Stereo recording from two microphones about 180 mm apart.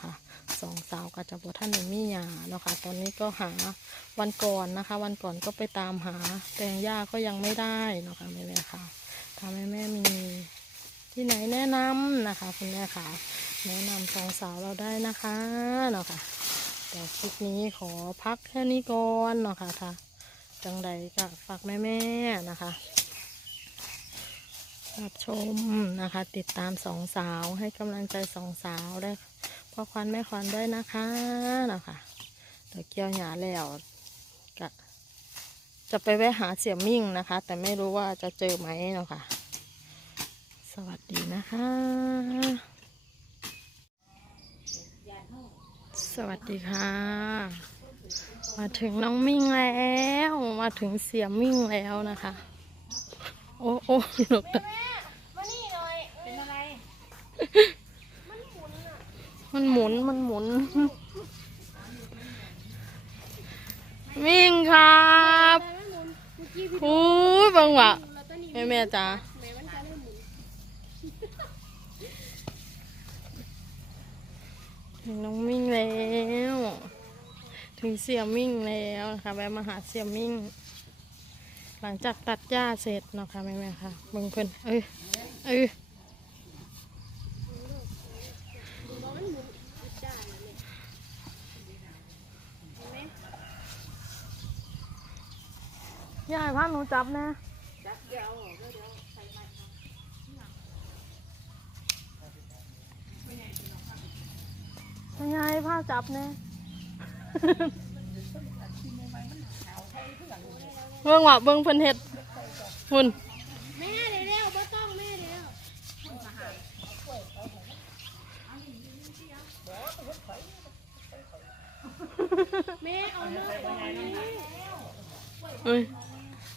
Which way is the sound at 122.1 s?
Centre (ahead or behind).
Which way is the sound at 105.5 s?
Centre (ahead or behind).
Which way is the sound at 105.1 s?
Centre (ahead or behind).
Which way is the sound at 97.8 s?
55° right (ahead or behind).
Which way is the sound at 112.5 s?
5° left (ahead or behind).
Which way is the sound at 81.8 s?
10° left (ahead or behind).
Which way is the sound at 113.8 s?
65° right (ahead or behind).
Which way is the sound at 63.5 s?
5° left (ahead or behind).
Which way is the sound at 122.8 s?
70° right (ahead or behind).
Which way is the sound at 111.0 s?
10° left (ahead or behind).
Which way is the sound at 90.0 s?
65° right (ahead or behind).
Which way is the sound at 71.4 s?
65° right (ahead or behind).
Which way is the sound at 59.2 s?
Centre (ahead or behind).